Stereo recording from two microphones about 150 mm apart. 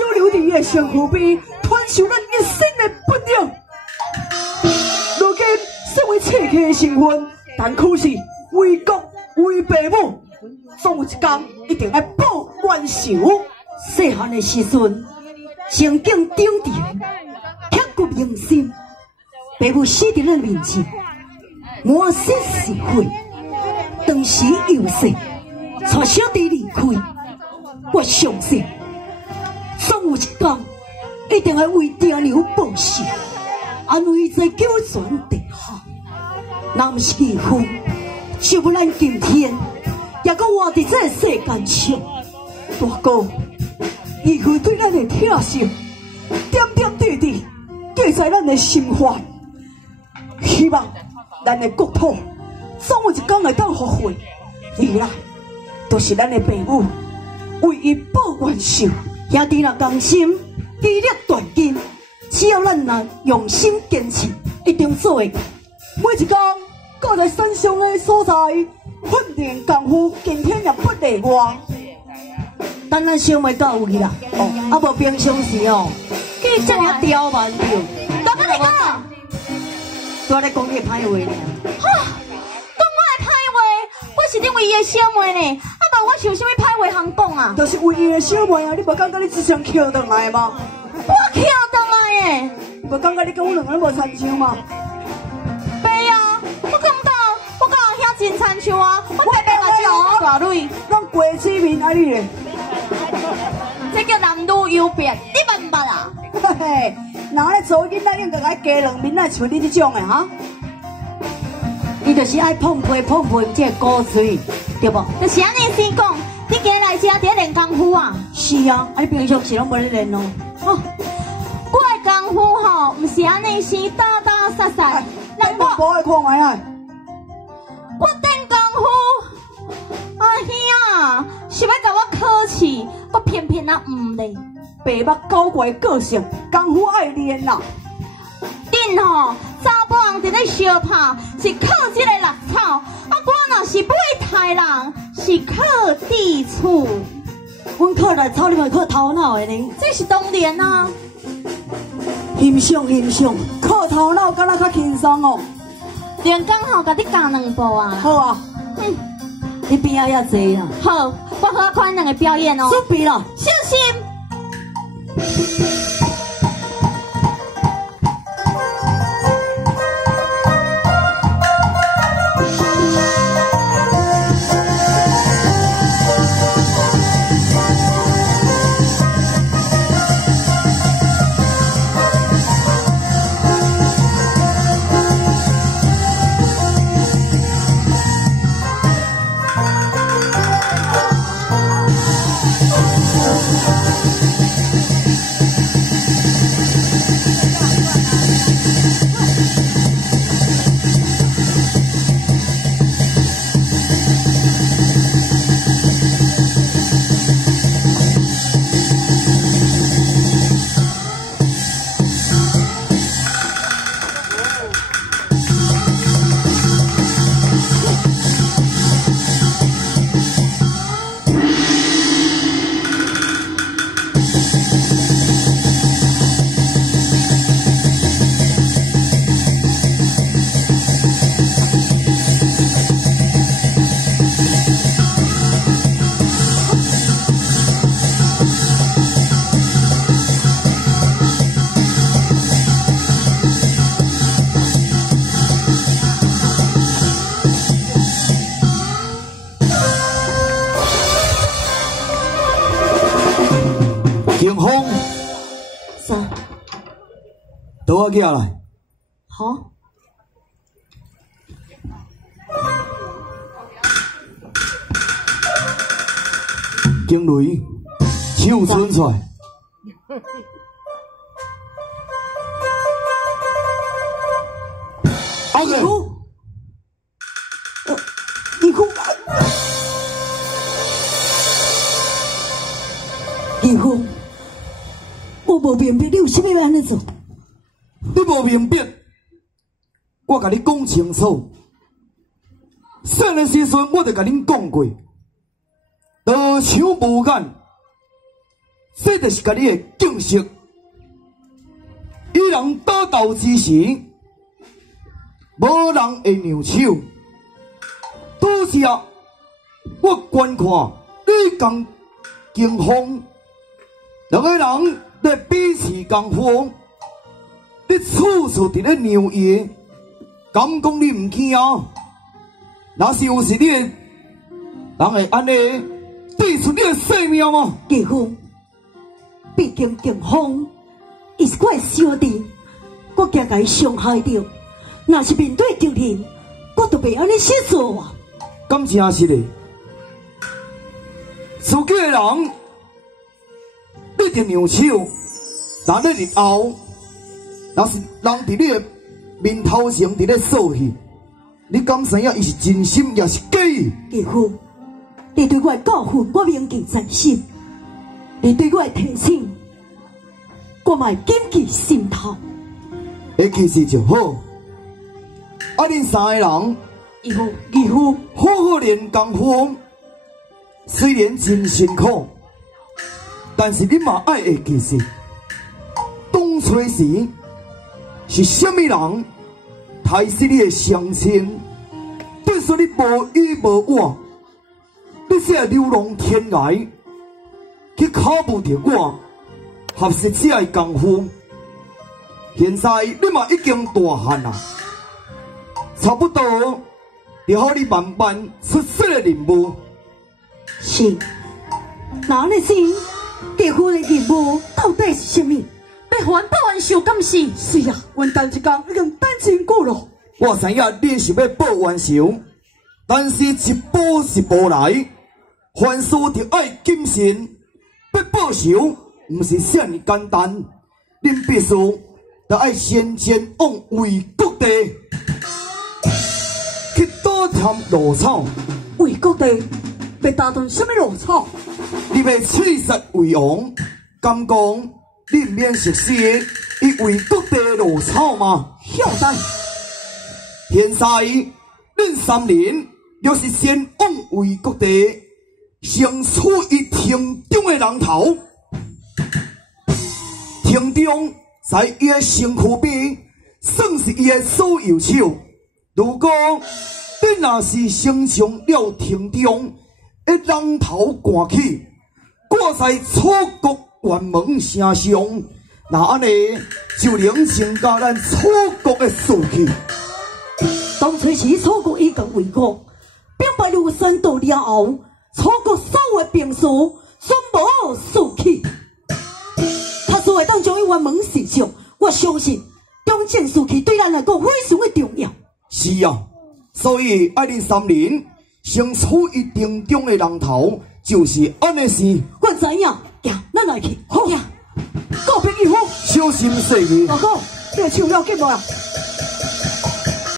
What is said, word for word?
都留伫伊身躯边，传授咱一生的本领。如今身为妾客的身份，但可是为国为父母，总有一天一定要报冤仇。细汉的时阵，情景顶顶，刻骨铭心。父母死伫咱面前，满身是血，当时幼细，带小弟离开，我相信，总有一天一定会为爹娘报仇，安慰在九泉地下。若不是义父，就不咱今天也搁活伫这世间上。大哥，义父对咱的疼惜，点点滴滴记在咱的心怀。希望咱的国土总有一天会当复活。未来都是咱的父母为伊报冤仇。兄弟若同心，毅力断根，只要咱若用心坚持，一定做会。每一天各在山上的所在训练功夫，今天也不例外。但咱想袂到有去啦，哦，啊无平常时哦，计遮尔刁蛮着。大哥，你讲，都在讲你的歹话呢。哈，讲我的歹话，我是因为伊的小妹呢，啊无我是有啥物歹话通讲啊？就是为伊的小妹啊，你无感觉你只想捡倒来吗？我捡倒来诶，无感觉你跟我两个人无亲像吗？爸啊，我讲到我讲遐真亲像啊，我爸爸嘛只有我大女，咱过子面爱你咧。这叫男女有别，你捌唔捌啊？嘿嘿，哪咧做囡仔应该爱加两面来像你这种的哈？你就是爱碰皮碰皮，这古嘴，对不？就是安尼先讲，你今日来这伫练功夫啊？是啊，啊你平常时拢无咧练哦。哦，我的功夫吼，唔是安尼生打打杀杀，人我无爱看卖啊。我练功夫，阿兄是要甲我考试。我偏偏啊唔咧，爸目搞怪个性，功夫爱练啦。恁吼查甫人伫咧相拍，是靠这个落草，啊我若是买台人，是靠地厝。阮靠落草，你咪靠头脑的呢？这是当然啊。欣赏欣赏，靠头脑敢若较轻松哦。连刚好甲你教两步啊。好啊。嗯。你边仔遐济啊？好，我好看两个表演哦。准备了，小心。警方，啥？倒我起来。好。 Tiếng núi chiều xuống rồi. Anh okay. Khu đi khu đi khu我无明白你有啥物要安尼做？你无明白，我甲你讲清楚。细汉时阵我就甲恁讲过，刀枪无眼，这就是甲你的警示。以人打斗之时，无人会让手。拄则我观看你共警方两个人在彼此功夫，你处处伫咧让伊，敢讲你唔惊？那是有时你的人会安尼对出你的性命吗？继父，毕竟警方伊是我的小弟，我惊甲伊伤害着。若是面对敌人，我都袂安尼写做啊。敢真是嘞，自己的人，你着让手，那你日后，若是人伫你的面头前伫咧扫去，你敢知影伊是真心也是假意？继父，你对我的教训，我铭记在心；你对我的提醒，我嘛会谨记心头。会记是就好。啊，恁三个人。义父，义父，好好练功夫，虽然真辛苦，但是你嘛爱会记实。当初时是什么人害死你的乡亲？对说你无依无我，你才会流浪天涯，去考不着我，合适这的功夫。现在你嘛已经大汉啦，差不多。就好，你慢慢出色的任务。是，那安尼是地府的任务到底是什么？要还报恩仇敢是？是啊，阮等一天已经等真久了。我知影你是要报冤仇，但是一步一步来，凡事就爱谨慎。要报仇，唔是遐尔简单，恁必须就爱先前往为国地。去打探芦草，为国地要打探什么芦草？你要气杀为王，敢讲你唔免熟悉伊为国地芦草吗？晓得。现在恁三人若是先往为国地，先取伊庭中的人头，庭中在伊的身躯边，算是伊的左右手。如果你若是成上了庭中一人头挂起，挂在楚国辕门城上，那安尼就能增加咱楚国的士气。当初时楚国已经为国，兵败如山倒了后，楚国所有的兵士全无士气。他所会当将伊辕门事上，我相信中正士气对咱来讲非常的重要。是啊，所以爱恁三人先取伊庭中的人头，就是安尼事。我知影，行，咱来去。好呀，告别义父，小心细语。大哥，你唱了结无啊？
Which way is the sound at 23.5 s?
70° right (ahead or behind).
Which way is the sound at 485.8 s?
35° right (ahead or behind).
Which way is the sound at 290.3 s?
35° right (ahead or behind).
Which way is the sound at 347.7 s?
35° right (ahead or behind).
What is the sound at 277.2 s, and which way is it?
Music, 25° right (ahead or behind).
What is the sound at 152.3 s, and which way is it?
Speech, 30° right (ahead or behind).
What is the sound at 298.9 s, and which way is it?
A man's voice, 35° right (ahead or behind).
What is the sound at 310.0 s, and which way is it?
Music, 35° right (ahead or behind).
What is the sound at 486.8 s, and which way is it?
Music, 35° right (ahead or behind).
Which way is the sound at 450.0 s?
30° right (ahead or behind).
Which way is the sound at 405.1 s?
30° right (ahead or behind).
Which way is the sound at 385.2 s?
35° right (ahead or behind).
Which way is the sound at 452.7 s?
35° right (ahead or behind).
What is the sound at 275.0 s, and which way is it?
Drum kit, 30° right (ahead or behind).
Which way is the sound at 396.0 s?
35° right (ahead or behind).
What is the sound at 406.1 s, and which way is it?
A woman's voice, 35° right (ahead or behind).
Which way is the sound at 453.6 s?
35° right (ahead or behind).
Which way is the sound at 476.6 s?
35° right (ahead or behind).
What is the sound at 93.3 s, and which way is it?
A man's voice, 45° right (ahead or behind).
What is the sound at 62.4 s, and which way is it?
Music, 30° right (ahead or behind).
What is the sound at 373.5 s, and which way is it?
Speech, 35° right (ahead or behind).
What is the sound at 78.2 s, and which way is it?
Music, 30° right (ahead or behind).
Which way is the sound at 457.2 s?
35° right (ahead or behind).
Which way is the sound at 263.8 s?
35° right (ahead or behind).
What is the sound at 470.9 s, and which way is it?
Speech, 35° right (ahead or behind).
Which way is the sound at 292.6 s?
35° right (ahead or behind).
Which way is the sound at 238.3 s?
15° right (ahead or behind).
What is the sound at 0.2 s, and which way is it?
Speech, 40° right (ahead or behind).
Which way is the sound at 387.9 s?
35° right (ahead or behind).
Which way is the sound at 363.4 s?
35° right (ahead or behind).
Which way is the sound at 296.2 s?
35° right (ahead or behind).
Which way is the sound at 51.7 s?
30° right (ahead or behind).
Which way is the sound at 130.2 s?
30° right (ahead or behind).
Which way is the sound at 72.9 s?
30° right (ahead or behind).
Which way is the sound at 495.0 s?
30° right (ahead or behind).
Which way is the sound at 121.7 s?
30° right (ahead or behind).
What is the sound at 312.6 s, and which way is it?
Speech, 35° right (ahead or behind).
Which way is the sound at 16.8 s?
75° right (ahead or behind).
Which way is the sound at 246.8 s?
30° right (ahead or behind).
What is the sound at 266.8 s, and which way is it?
Speech, 35° right (ahead or behind).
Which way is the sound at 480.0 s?
35° right (ahead or behind).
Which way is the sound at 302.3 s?
35° right (ahead or behind).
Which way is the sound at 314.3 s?
35° right (ahead or behind).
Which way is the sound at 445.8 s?
35° right (ahead or behind).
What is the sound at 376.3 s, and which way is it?
Speech, 35° right (ahead or behind).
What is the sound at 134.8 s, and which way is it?
A child's voice, 35° right (ahead or behind).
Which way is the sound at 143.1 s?
35° right (ahead or behind).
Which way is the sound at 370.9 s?
35° right (ahead or behind).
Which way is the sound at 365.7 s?
35° right (ahead or behind).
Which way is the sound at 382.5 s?
35° right (ahead or behind).